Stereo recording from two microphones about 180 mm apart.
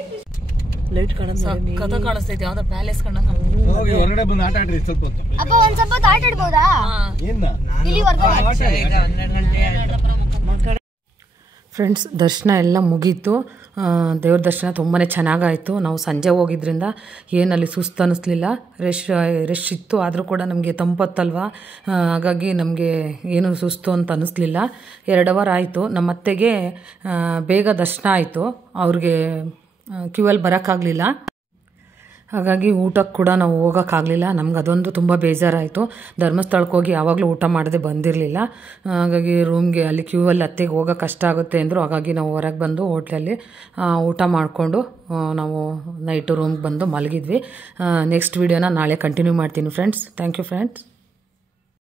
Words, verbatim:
light ಕಾಣುತ್ತೆ ಕಥ ಕಾಣಿಸ್ತೈತೆ ಯಾವ್ದೋ palace ಕಣ್ಣ ಹೋಗಿ ಹೊರಗಡೆ ಬಂದು ಆಟ ಆಡ್ರಿ ಸ್ವಲ್ಪ ಹೊತ್ತು ಅಪ್ಪ ಒಂದ್ ಸ್ವಲ್ಪ ಹೊತ್ತು ಆಟ ಆಡಬಹುದಾ ಏನ್ನ ಇಲ್ಲಿ ಹೊರಗಡೆ ಈಗ ಹನ್ನೆರಡು ಗಂಟೆ ಫ್ರೆಂಡ್ಸ್ ದರ್ಶನ ಎಲ್ಲ ಮುಗೀತು ದೇವ್ರ ದರ್ಶನ ತುಂಬಾ ಚೆನ್ನಾಗಾಯಿತು ನಾವು ಸಂಜೆ ಹೋಗಿದ್ರಿಂದ ಏನಲ್ಲಿ ಸುಸ್ತು ಅನ್ನಿಸ್ಲಿಲ್ಲ ರಶ್ ರಶ್ ಇತ್ತು ಆದರೂ ಕೂಡ ನಮಗೆ ತಂಪತ್ತಲ್ವ ಹಾಗಾಗಿ ನಮಗೆ ಏನು ಸುಸ್ತು ಅಂತ ಅನ್ನಿಸ್ಲಿಲ್ಲ ಎರಡು ಅವರ್ ಆಯಿತು ನಮ್ಮ ಅತ್ತೆಗೆ ಬೇಗ ದರ್ಶನ ಆಯಿತು ಅವ್ರಿಗೆ ಕ್ಯೂವಲ್ಲಿ ಬರೋಕ್ಕಾಗಲಿಲ್ಲ ಹಾಗಾಗಿ ಊಟಕ್ಕೆ ಕೂಡ ನಾವು ಹೋಗೋಕ್ಕಾಗಲಿಲ್ಲ ನಮ್ಗೆ ಅದೊಂದು ತುಂಬ ಬೇಜಾರಾಯಿತು ಧರ್ಮಸ್ಥಳಕ್ಕೆ ಹೋಗಿ ಯಾವಾಗಲೂ ಊಟ ಮಾಡದೆ ಬಂದಿರಲಿಲ್ಲ ಹಾಗಾಗಿ ರೂಮ್ಗೆ ಅಲ್ಲಿ ಕ್ಯೂವಲ್ಲಿ ಅತ್ತೆಗೆ ಹೋಗೋಕೆ ಕಷ್ಟ ಆಗುತ್ತೆ ಅಂದರು ಹಾಗಾಗಿ ನಾವು ಹೊರಗೆ ಬಂದು ಹೋಟ್ಲಲ್ಲಿ ಊಟ ಮಾಡಿಕೊಂಡು ನಾವು ನೈಟು ರೂಮ್ಗೆ ಬಂದು ಮಲಗಿದ್ವಿ ನೆಕ್ಸ್ಟ್ ವೀಡಿಯೋನ ನಾಳೆ ಕಂಟಿನ್ಯೂ ಮಾಡ್ತೀನಿ ಫ್ರೆಂಡ್ಸ್ ಥ್ಯಾಂಕ್ ಯು ಫ್ರೆಂಡ್ಸ್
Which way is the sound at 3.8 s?
50° left (ahead or behind).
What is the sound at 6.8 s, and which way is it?
Speech, 5° right (ahead or behind).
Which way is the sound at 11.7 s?
20° right (ahead or behind).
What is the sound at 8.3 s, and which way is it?
Speech, 45° left (ahead or behind).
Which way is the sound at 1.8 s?
Centre (ahead or behind).